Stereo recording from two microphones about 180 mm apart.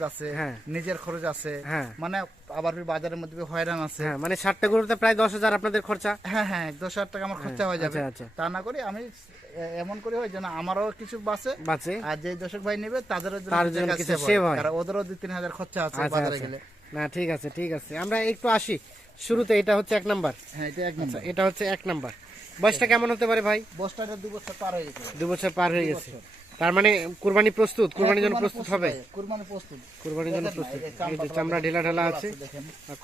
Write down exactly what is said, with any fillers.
আছে, হ্যাঁ নিজের খরচ আছে, হ্যাঁ মানে আবার বাজারের মধ্যে হয়রান আছে, হ্যাঁ মানে ষাটটা গরুতে প্রায় দশ হাজার আপনাদের খরচা, হ্যাঁ হ্যাঁ দশ হাজার টাকা আমার খরচা হয়ে যাবে। তা না করে আমি এমন করে হয় যেন আমারও কিছু বাঁচে বাঁচে আর যে দর্শক ভাই নেবে তাদেরও কিছু সেভ হয়, কারণ ওদেরও দুই তিন হাজার খরচা আছে বাজারে গেলে। না ঠিক আছে ঠিক আছে, আমরা একটু আসি শুরুতে। এটা হচ্ছে এক নাম্বার, হ্যাঁ এটা এক নাম্বার, এটা হচ্ছে এক নাম্বার। বয়সটা কেমন হতে পারে ভাই? বয়সটা দুই বছর পার হয়ে গেছে, দুই বছর পার হয়ে গেছে। তার মানে কুরবানি প্রস্তুত, কুরবানির জন্য প্রস্তুত হবে, কুরবানি প্রস্তুত, কুরবানির জন্য প্রস্তুত। এই যে চামড়া ঢেলা ঢালা আছে,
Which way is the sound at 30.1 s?
5° right (ahead or behind).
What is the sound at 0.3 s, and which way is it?
Speech, centre (ahead or behind).